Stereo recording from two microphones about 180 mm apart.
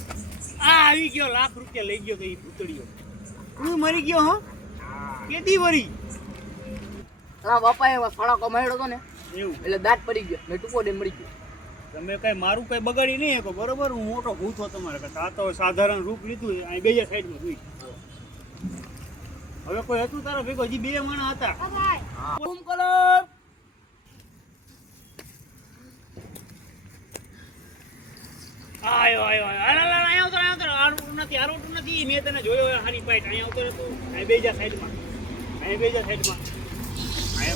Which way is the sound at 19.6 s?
35° left (ahead or behind).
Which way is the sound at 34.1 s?
60° left (ahead or behind).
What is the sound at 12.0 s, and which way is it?
Speech, 50° left (ahead or behind).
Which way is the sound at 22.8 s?
5° left (ahead or behind).